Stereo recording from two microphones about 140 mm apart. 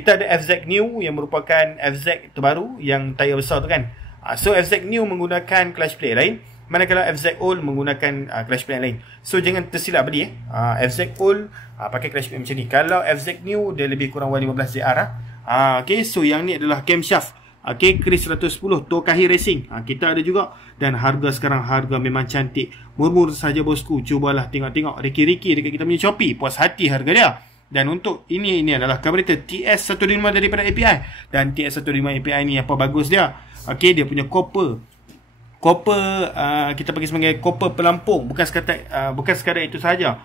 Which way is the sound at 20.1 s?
45° left (ahead or behind).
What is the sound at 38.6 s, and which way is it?
Speech, 10° left (ahead or behind).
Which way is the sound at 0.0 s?
35° left (ahead or behind).